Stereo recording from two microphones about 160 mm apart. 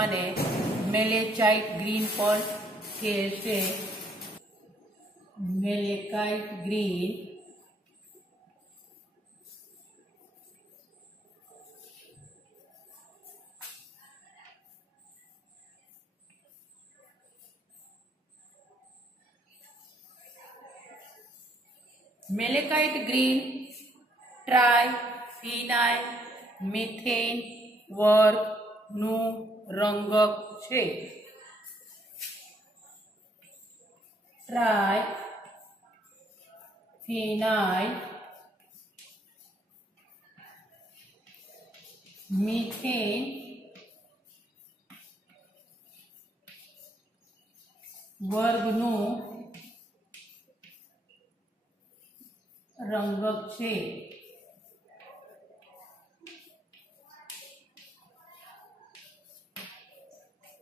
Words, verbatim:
અને મેલેચાઇટ green pulp કે છે મેલેકાઇટ ગ્રીન મેલેકાઇટ ગ્રીન ટ્રાય ફિનાઇલ મિથેન વર્ગનું રંગક છે. ટ્રાય ફિનાઇલ મિથેન વર્ગનું રંગક છે.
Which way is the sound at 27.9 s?
15° left (ahead or behind).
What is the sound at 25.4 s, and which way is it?
Music, centre (ahead or behind).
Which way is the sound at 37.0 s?
10° left (ahead or behind).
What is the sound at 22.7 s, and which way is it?
A woman's voice, 10° right (ahead or behind).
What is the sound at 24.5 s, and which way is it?
A woman's voice, 10° right (ahead or behind).